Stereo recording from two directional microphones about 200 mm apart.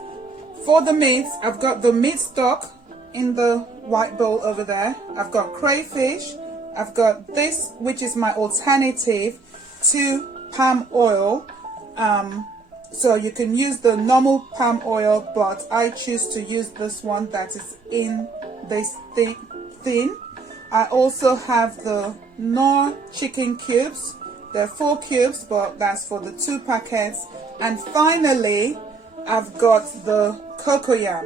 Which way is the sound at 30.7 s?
20° right (ahead or behind).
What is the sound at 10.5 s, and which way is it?
Speech, 20° right (ahead or behind).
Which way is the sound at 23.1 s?
20° right (ahead or behind).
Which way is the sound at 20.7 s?
15° right (ahead or behind).